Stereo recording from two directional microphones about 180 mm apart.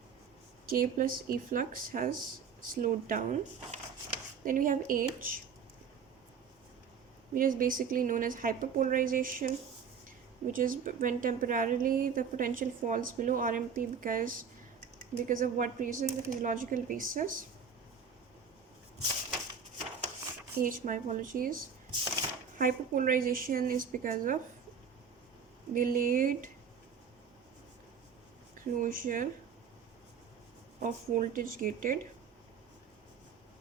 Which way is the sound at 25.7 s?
50° right (ahead or behind).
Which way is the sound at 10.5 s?
50° right (ahead or behind).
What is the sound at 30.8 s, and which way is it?
A woman's voice, 50° right (ahead or behind).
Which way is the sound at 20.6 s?
45° right (ahead or behind).